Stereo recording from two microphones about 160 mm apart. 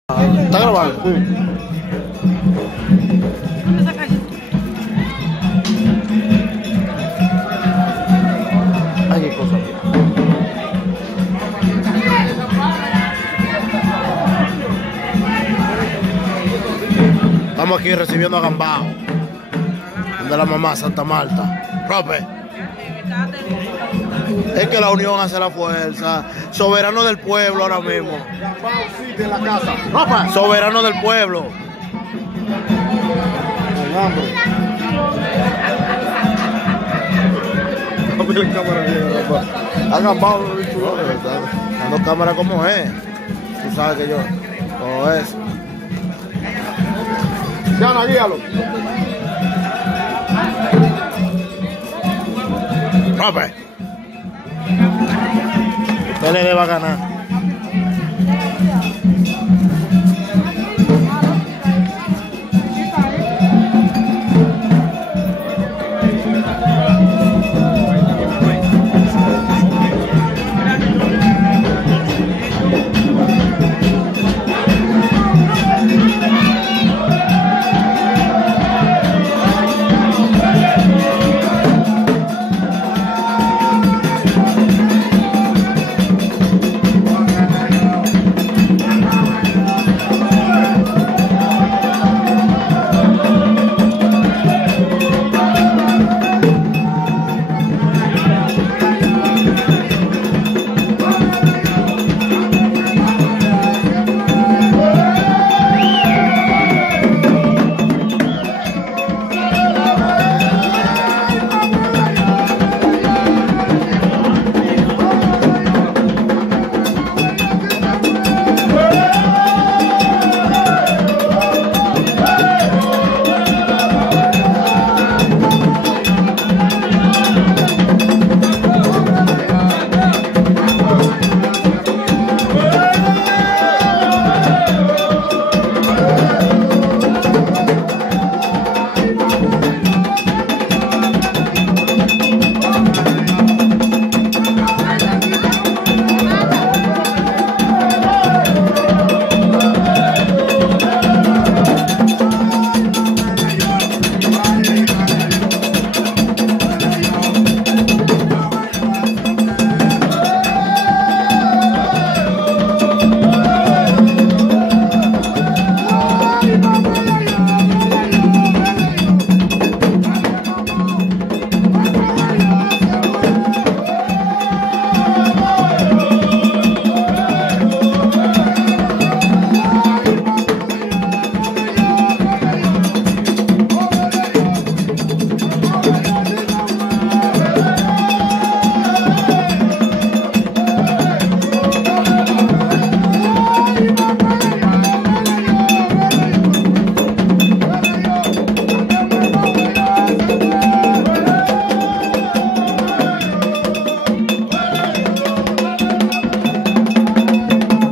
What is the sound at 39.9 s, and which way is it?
A man's voice, 20° left (ahead or behind).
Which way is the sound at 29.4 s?
25° right (ahead or behind).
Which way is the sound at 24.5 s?
20° left (ahead or behind).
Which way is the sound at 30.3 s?
15° left (ahead or behind).